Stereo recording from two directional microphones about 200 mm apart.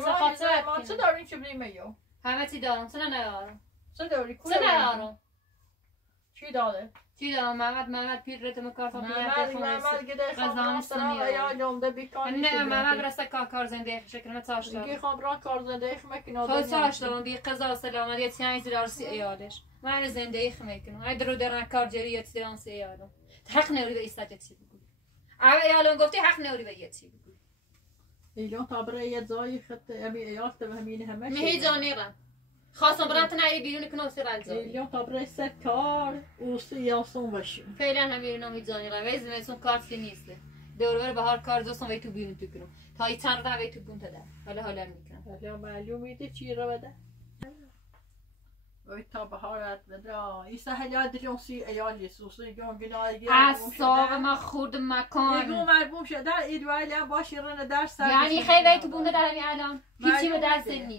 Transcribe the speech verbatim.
خاطر ما چه داریم که میو همه چی دارم چه ندارم چه داری چه ندارم چی داره چی دارم محمد محمد پیر رتم کارتا بیاد محمد گده خام سنا یا جمده بیکاری نه محمد راستا کار کار زنده شکل من تاش دارم دیگه خام را کار زنده مکنه خود تاش دارم دیگه قضا سلامتی چند درسی ایالش من زنده خ میکنم ای درو در کار جریات سلامت ایالم حق نوری به استاد چی بگو ایالم گفتی حق نوری به چی بگو ایلون تابره یه جایی خط ابی ایالت به همین همه نه جانیرم خواستم برات نری بیرون کنه سرال جایی ایلون تابره سه کار اوست یاسون باشیم فعلا همین نمی جانیرم ولی زمینسون کارتی نیست دورور بهار کار دوستم وی تو بیرون تو کنم تا ای چند تا وی تو بون تده ولی حالا میکنم حالا معلومیه چی رو بده وی تا بهارت بده ای سهل دریانسی ایالی سوسی گون گناهی اصاب ما خورد مکان یگو مربوم شده ای دوایل باشی رن درس یعنی خیلی تو بونده در همین الان هیچی به دست نیست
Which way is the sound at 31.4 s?
20° left (ahead or behind).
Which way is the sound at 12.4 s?
10° left (ahead or behind).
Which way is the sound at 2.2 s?
20° left (ahead or behind).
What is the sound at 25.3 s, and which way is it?
A woman's voice, 30° left (ahead or behind).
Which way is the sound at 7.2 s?
20° left (ahead or behind).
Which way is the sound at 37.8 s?
20° left (ahead or behind).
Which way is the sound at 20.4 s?
20° left (ahead or behind).